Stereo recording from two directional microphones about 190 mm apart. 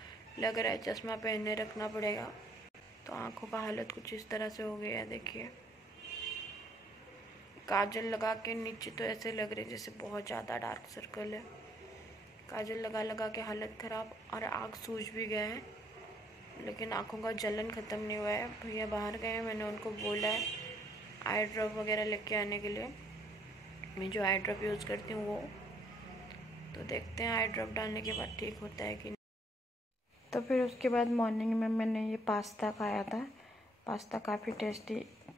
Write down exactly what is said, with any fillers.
लग रहा है चश्मा पहने रखना पड़ेगा। तो आँखों का हालत कुछ इस तरह से हो गया है। देखिए काजल लगा के नीचे तो ऐसे लग रहे जैसे बहुत ज़्यादा डार्क सर्कल है। काजल लगा लगा के हालत ख़राब और आँख सूज भी गए हैं, लेकिन आँखों का जलन ख़त्म नहीं हुआ है। भैया बाहर गए हैं, मैंने उनको बोला है आई ड्रॉप वगैरह लेके आने के लिए। मैं जो आई ड्रॉप यूज़ करती हूँ वो, तो देखते हैं आई ड्रॉप डालने के बाद ठीक होता है कि नहीं। तो फिर उसके बाद मॉर्निंग में मैंने ये पास्ता खाया था। पास्ता काफ़ी टेस्टी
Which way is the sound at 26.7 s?
20° left (ahead or behind).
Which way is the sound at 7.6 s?
20° left (ahead or behind).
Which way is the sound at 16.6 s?
20° left (ahead or behind).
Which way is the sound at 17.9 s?
20° left (ahead or behind).